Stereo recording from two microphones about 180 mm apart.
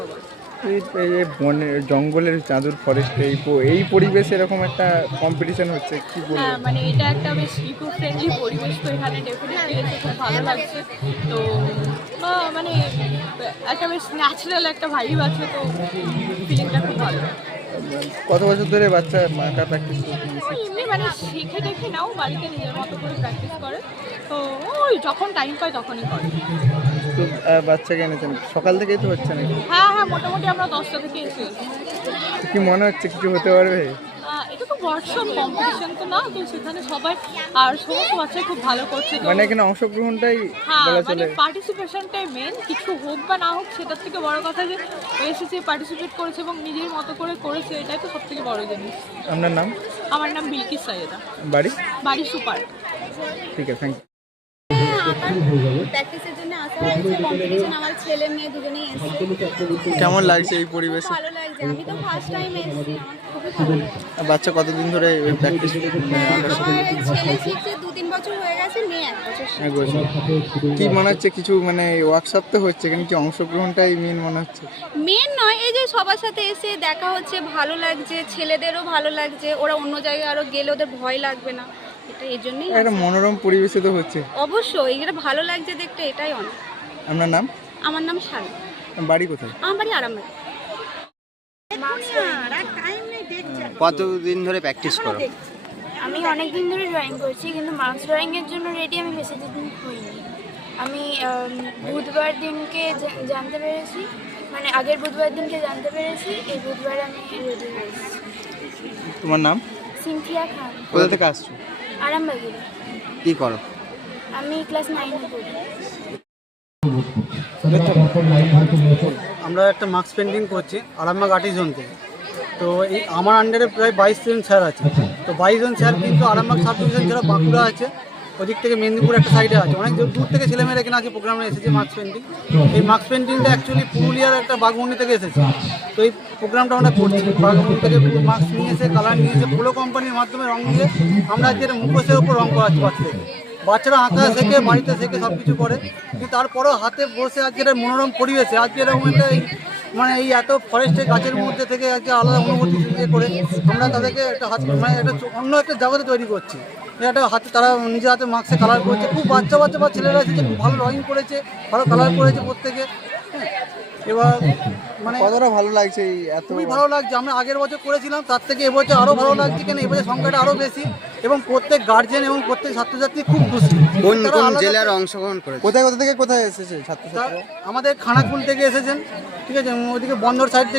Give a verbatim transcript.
এই বনের জঙ্গলের চাঁদুর ফরেস্ট এই এই পরিবেশে এরকম একটা কম্পিটিশন হচ্ছে কি বলবো। হ্যাঁ মানে এটা একটা বেশ ইকো ফ্রেন্ডলি পরিবেশ, তো এখানে ডেফিনেটলি এসে খুব ভালো লাগছে। তো মানে একটা বেশ ন্যাচারাল একটা ভাইব আছে, তো ফিলিংটা খুব ভালো। কত বছর ধরে বাচ্চা মাটা প্র্যাকটিস করছে? এমনি মানে শিখে দেখে নাও, বাড়িতে নিজের মতো করে প্র্যাকটিস করে, তো ওই যখন টাইম পায় তখনই করে। তো বাচ্চাকে এনেছেন সকাল থেকেই তো হচ্ছে নাকি? হ্যাঁ হ্যাঁ মোটামুটি আমরা দশটা থেকে এসে। কি মনে হচ্ছে কিছু হতে পারবে? এটা তো ওয়ার্কশপ কম্পিটিশন তো না, তো সেখানে সবাই আর সমস্ত বাচ্চাই খুব ভালো করছে, মানে এখানে অংশগ্রহণটাই বলা চলে, পার্টিসিপেশনটাই মেন। কিছু হোক বা না হোক সেটার থেকে বড় কথা যে এসেছে, পার্টিসিপেট করেছে এবং নিজের মতো করে করেছে, এটাই তো সব থেকে বড় জিনিস। আপনার নাম? আমার নাম বিলকিস সাইয়েদা। বাড়ি? বাড়ি সুপার। ঠিক আছে, থ্যাংক ইউ। প্র্যাকটিসের জন্য আসা হয়েছে, কম্পিটিশন আমার ছেলে মেয়ে দুজনেই এসেছে। কেমন লাগছে এই পরিবেশে? ভালো লাগছে, আমি তো ফার্স্ট টাইম এসেছি, খুবই ভালো। বাচ্চা কতদিন ধরে এই প্র্যাকটিস? ছেলে শিখছে দু তিন বছর হয়ে গেছে, মেয়ে এক বছর। এক বছর। কি মনে হচ্ছে কিছু মানে ওয়ার্কশপ তো হচ্ছে, কিন্তু অংশগ্রহণটাই মেন মনে হচ্ছে? মেন নয়, এই যে সবার সাথে এসে দেখা হচ্ছে, ভালো লাগছে, ছেলেদেরও ভালো লাগছে, ওরা অন্য জায়গায় আরো গেলে ওদের ভয় লাগবে না, এই জন্যই একটা মনোরম পরিবেশে তো হচ্ছে। অবশ্যই এটা ভালো লাগছে দেখতে, এটাই অনেক। আপনার নাম? আমার নাম শান। বাড়ি কোথায়? আমার বাড়ি আরামবাগ। কতদিন ধরে প্র্যাকটিস করো? আমি অনেক দিন ধরে ড্রয়িং করছি, কিন্তু মার্কস ড্রয়িং এর জন্য রেডি আমি বেশি দিন হইনি। আমি বুধবার দিনকে জানতে পেরেছি, মানে আগের বুধবার দিনকে জানতে পেরেছি, এই বুধবার আমি রেডি হয়েছি। তোমার নাম? সিনথিয়া খান। কোথা থেকে আসছো? আরামবাগ। কি করো? আমি ক্লাস নাইনে পড়ি। আমরা একটা মাস্ক পেন্টিং করছি আরামবাগ আর্টিজন থেকে। তো এই আমার আন্ডারে প্রায় বাইশ জন স্যার আছে। তো বাইশ জন স্যার কিন্তু আরামবাগ সাব ডিভিশন ছাড়া বাঁকুড়া আছে, ওদিক থেকে মেদিনীপুর একটা সাইডে আছে, অনেক দূর থেকে ছেলেমেয়েরা এখানে আছে প্রোগ্রামে এসেছে মাস্ক পেন্টিং। এই মাস্ক পেন্টিংটা অ্যাকচুয়ালি পুরুলিয়ার একটা বাঘমুন্ডি থেকে এসেছে। তো এই প্রোগ্রামটা আমরা করছি, বাঘমুন্ডি থেকে মাস্ক নিয়ে এসে কালার নিয়ে এসে পোলো কোম্পানির মাধ্যমে রঙ দিয়ে আমরা যেটা মুখোশের উপর রঙ করাচ্ছি বাচ্চাদের। বাচ্চারা আঁকা শেখে, বাড়িতে শেখে, সব কিছু করে, কিন্তু তারপরেও হাতে বসে আজকে একটা মনোরম পরিবেশে আজকে এরকম একটা মানে এই এত ফরেস্টের গাছের মধ্যে থেকে আজকে আলাদা অনুভূতি করে আমরা তাদেরকে একটা হাত মানে একটা অন্য একটা জগতে তৈরি করছি। একটা হাতে তারা নিজের হাতে মাস্কে কালার করছে, খুব বাচ্চা বাচ্চা বা ছেলেরা এসেছে, খুব ভালো ড্রয়িং করেছে, ভালো কালার করেছে প্রত্যেকে। এবার মানে কতটা ভালো লাগছে, এই এত খুবই ভালো লাগছে। আমরা আগের বছর করেছিলাম, তার থেকে এবছর আরও ভালো লাগছে, কেন এবছর সংখ্যাটা আরও বেশি এবং প্রত্যেক গার্জেন এবং প্রত্যেক ছাত্রছাত্রী খুব খুশি। কোন কোন জেলার অংশগ্রহণ করে? কোথায় কোথা থেকে কোথায় এসেছে ছাত্রছাত্রীরা? আমাদের খানাকুল থেকে এসেছেন, ঠিক আছে, ওইদিকে বন্দর সাইড থেকে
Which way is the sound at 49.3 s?
55° right (ahead or behind).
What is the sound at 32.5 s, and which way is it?
Speech, 60° right (ahead or behind).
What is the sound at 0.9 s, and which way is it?
Speech, 45° right (ahead or behind).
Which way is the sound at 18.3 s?
55° right (ahead or behind).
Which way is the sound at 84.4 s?
5° left (ahead or behind).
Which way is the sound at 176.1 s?
45° right (ahead or behind).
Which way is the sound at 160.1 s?
25° left (ahead or behind).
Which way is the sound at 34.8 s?
Centre (ahead or behind).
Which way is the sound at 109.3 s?
40° left (ahead or behind).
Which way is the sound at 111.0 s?
40° left (ahead or behind).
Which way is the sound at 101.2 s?
5° left (ahead or behind).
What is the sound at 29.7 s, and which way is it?
Speech, 5° left (ahead or behind).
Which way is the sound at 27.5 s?
60° right (ahead or behind).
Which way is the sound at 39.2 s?
60° right (ahead or behind).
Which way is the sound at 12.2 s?
Centre (ahead or behind).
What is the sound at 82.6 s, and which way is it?
Speech, 40° left (ahead or behind).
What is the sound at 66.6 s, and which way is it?
Speech, 25° right (ahead or behind).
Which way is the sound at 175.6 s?
45° right (ahead or behind).